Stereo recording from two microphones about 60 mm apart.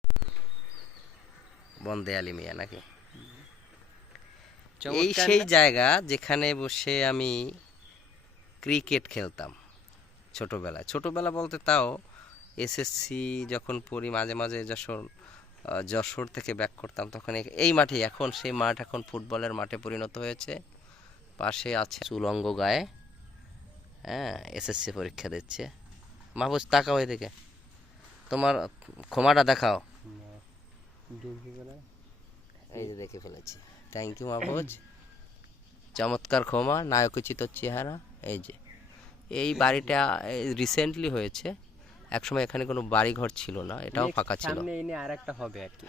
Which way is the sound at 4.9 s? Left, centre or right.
Centre.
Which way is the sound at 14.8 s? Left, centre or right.
Left.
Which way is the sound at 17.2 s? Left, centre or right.
Centre.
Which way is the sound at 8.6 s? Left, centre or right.
Centre.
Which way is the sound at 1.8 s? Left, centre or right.
Centre.